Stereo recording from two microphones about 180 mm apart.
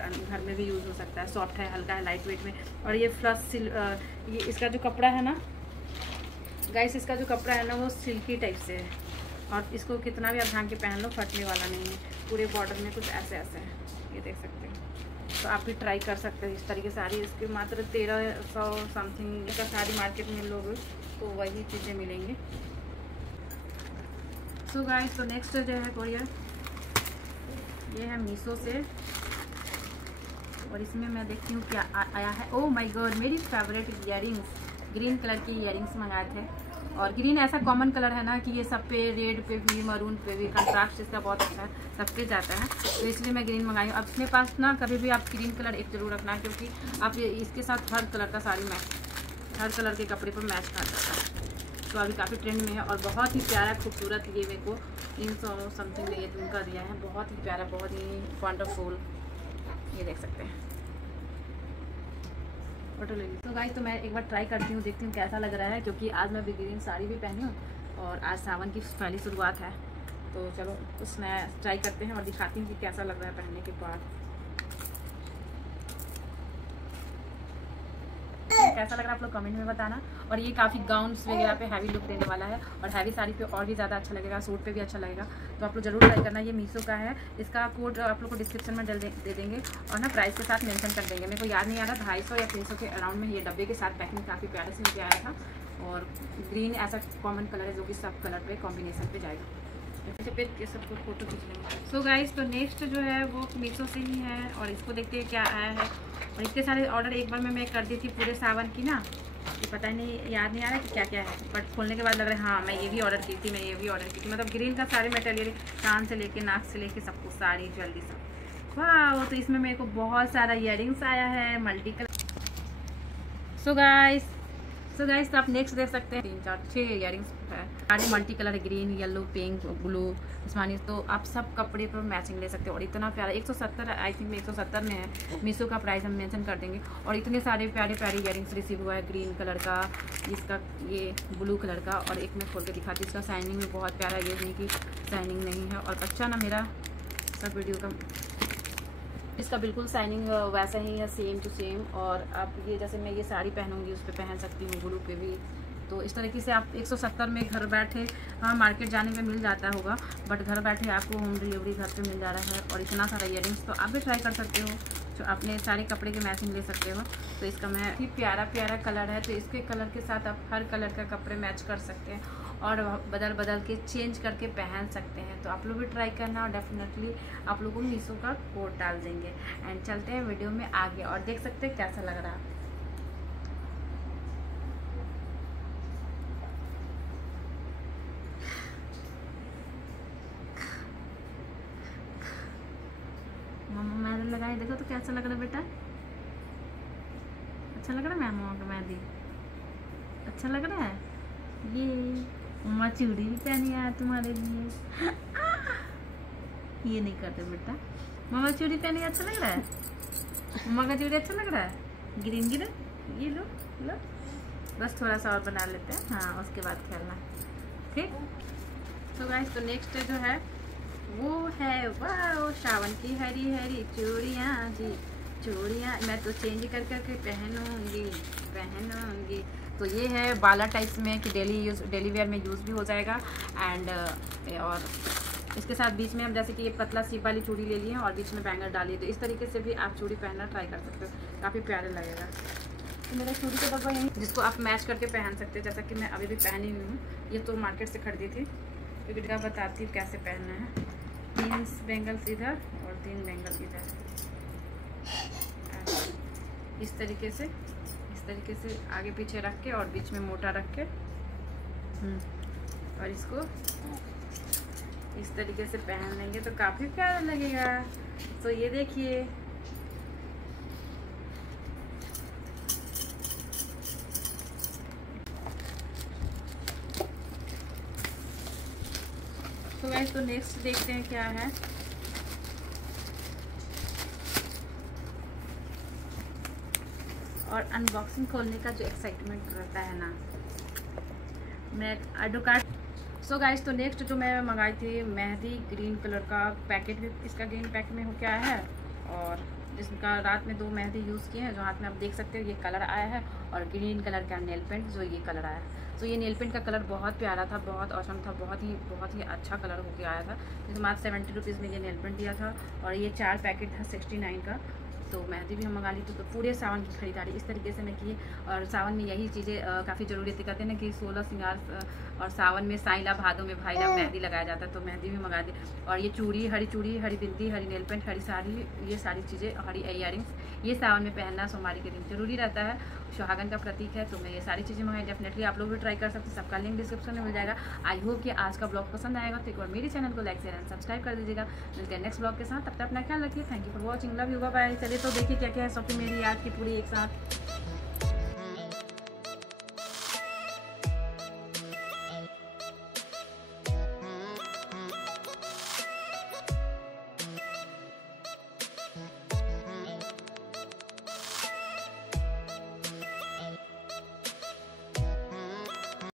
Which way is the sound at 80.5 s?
10° left (ahead or behind).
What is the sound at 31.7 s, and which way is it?
A woman's voice, 15° left (ahead or behind).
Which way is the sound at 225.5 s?
5° left (ahead or behind).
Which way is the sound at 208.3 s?
10° left (ahead or behind).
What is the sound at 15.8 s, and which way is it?
Speech, centre (ahead or behind).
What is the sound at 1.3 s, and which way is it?
A woman's voice, 5° left (ahead or behind).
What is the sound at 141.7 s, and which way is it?
A woman's voice, 5° left (ahead or behind).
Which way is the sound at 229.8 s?
Centre (ahead or behind).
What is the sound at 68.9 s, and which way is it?
Speech, 5° left (ahead or behind).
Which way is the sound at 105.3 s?
5° left (ahead or behind).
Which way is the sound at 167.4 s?
Centre (ahead or behind).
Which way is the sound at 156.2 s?
15° right (ahead or behind).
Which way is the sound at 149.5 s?
10° right (ahead or behind).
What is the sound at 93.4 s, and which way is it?
Speech, 10° left (ahead or behind).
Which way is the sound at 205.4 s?
Centre (ahead or behind).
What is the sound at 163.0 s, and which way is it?
Speech, 10° left (ahead or behind).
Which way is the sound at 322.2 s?
Centre (ahead or behind).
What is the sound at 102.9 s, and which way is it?
A woman's voice, 5° left (ahead or behind).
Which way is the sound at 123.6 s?
5° left (ahead or behind).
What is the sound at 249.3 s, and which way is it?
Speech, centre (ahead or behind).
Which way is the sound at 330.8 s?
Centre (ahead or behind).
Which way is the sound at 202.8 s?
20° left (ahead or behind).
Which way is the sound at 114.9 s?
Centre (ahead or behind).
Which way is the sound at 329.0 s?
Centre (ahead or behind).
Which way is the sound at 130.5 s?
Centre (ahead or behind).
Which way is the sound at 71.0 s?
10° left (ahead or behind).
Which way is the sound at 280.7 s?
Centre (ahead or behind).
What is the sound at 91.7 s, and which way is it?
A woman's voice, centre (ahead or behind).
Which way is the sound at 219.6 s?
5° left (ahead or behind).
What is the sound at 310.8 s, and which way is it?
A woman's voice, 5° left (ahead or behind).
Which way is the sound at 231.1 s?
30° left (ahead or behind).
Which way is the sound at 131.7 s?
10° left (ahead or behind).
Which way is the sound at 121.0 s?
Centre (ahead or behind).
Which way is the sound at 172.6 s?
Centre (ahead or behind).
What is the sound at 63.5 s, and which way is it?
Speech, 10° left (ahead or behind).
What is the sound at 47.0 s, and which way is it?
Speech, 5° left (ahead or behind).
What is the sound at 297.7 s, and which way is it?
A woman's voice, 5° left (ahead or behind).